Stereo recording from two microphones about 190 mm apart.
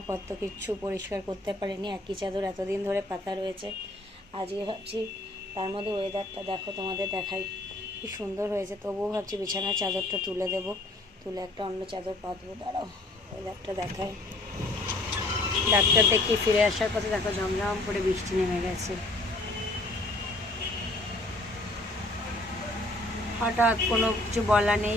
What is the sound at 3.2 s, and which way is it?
A woman's voice, 25° right (ahead or behind).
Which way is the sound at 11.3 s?
25° right (ahead or behind).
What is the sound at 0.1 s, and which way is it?
Speech, 15° right (ahead or behind).